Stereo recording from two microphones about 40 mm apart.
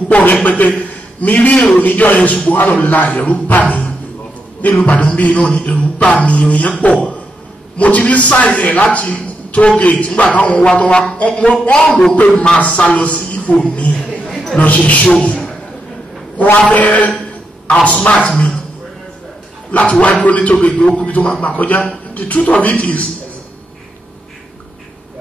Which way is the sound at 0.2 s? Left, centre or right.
Left.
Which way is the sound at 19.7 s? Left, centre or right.
Left.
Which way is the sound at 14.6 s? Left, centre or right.
Left.